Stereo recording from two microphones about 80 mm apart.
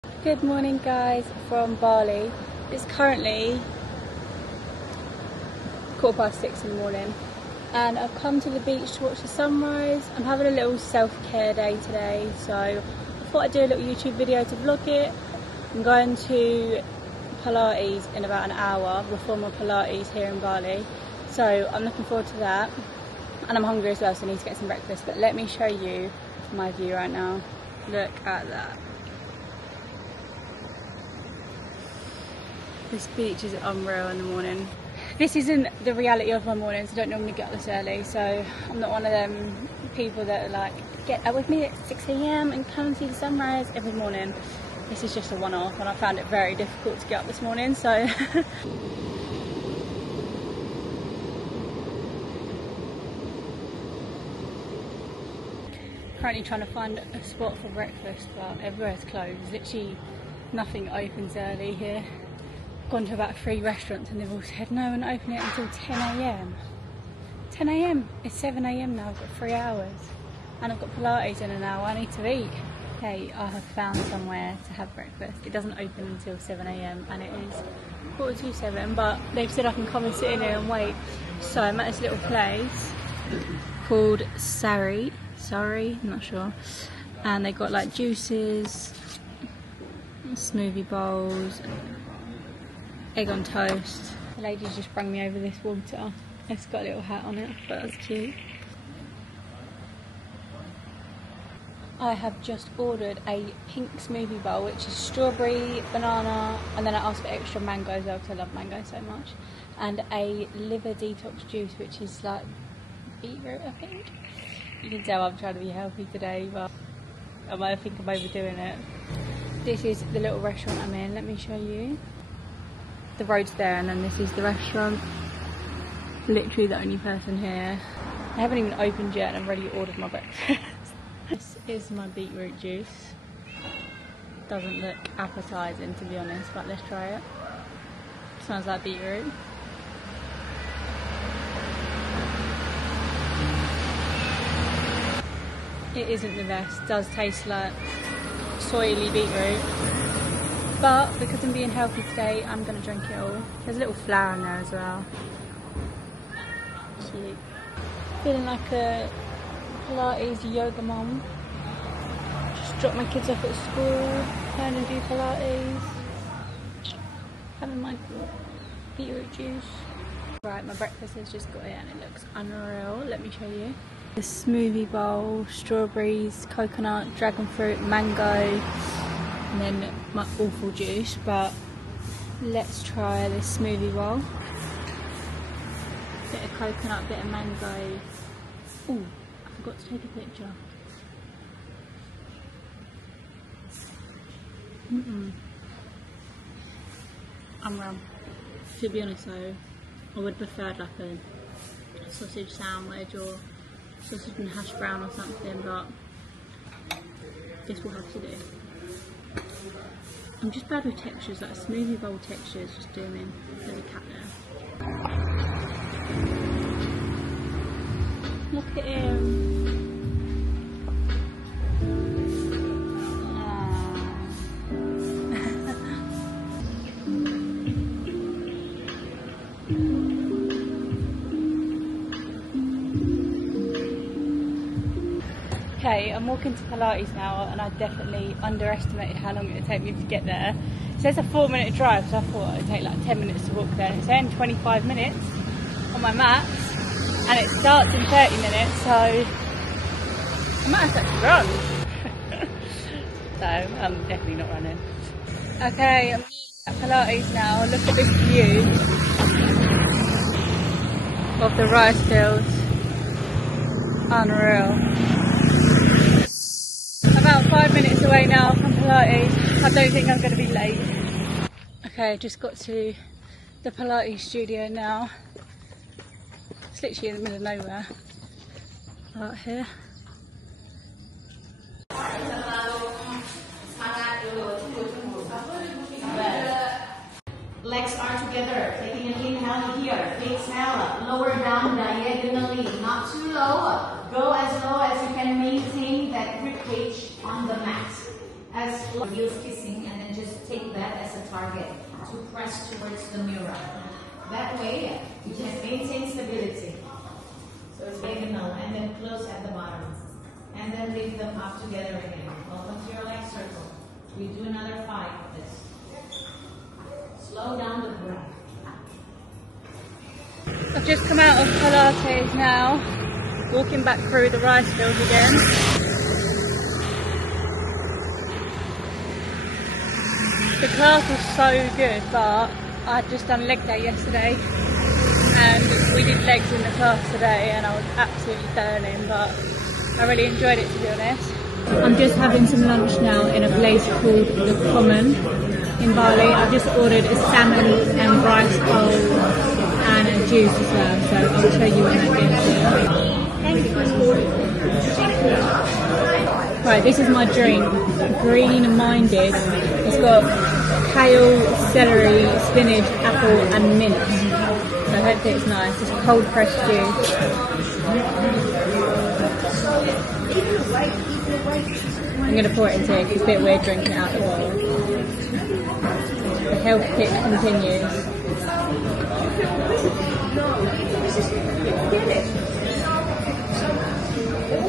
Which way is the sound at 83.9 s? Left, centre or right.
Centre.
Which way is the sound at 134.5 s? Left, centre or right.
Centre.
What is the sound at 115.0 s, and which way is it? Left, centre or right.
A woman's voice, centre.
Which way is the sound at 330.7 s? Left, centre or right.
Centre.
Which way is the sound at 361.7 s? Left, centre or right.
Centre.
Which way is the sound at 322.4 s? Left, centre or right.
Centre.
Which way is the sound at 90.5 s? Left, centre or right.
Centre.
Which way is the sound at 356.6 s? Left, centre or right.
Centre.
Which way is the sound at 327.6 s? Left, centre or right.
Right.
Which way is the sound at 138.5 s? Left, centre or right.
Centre.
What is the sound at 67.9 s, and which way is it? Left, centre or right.
A woman's voice, centre.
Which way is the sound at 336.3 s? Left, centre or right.
Centre.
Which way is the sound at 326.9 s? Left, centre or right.
Left.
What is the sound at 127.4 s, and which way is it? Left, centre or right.
A woman's voice, centre.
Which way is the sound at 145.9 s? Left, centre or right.
Centre.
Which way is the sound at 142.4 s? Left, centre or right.
Centre.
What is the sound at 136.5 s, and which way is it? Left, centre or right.
Speech, centre.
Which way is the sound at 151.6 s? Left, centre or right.
Centre.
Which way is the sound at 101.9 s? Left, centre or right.
Centre.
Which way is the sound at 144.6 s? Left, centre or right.
Centre.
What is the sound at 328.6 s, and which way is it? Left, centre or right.
Vehicle, centre.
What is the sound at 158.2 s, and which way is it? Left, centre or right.
Speech, centre.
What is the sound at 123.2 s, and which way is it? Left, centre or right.
Speech, centre.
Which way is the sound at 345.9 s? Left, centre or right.
Centre.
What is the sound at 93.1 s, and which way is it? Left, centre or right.
A woman's voice, centre.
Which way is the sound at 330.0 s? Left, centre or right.
Right.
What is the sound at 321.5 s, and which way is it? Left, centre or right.
Speech, centre.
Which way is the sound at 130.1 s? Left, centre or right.
Centre.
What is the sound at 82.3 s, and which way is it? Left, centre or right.
Speech, left.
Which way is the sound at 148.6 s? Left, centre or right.
Centre.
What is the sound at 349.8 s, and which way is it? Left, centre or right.
A woman's voice, centre.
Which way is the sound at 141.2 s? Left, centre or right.
Centre.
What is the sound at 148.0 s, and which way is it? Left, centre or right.
Cat, centre.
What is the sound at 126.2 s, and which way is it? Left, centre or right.
A woman's voice, left.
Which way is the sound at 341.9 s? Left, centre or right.
Centre.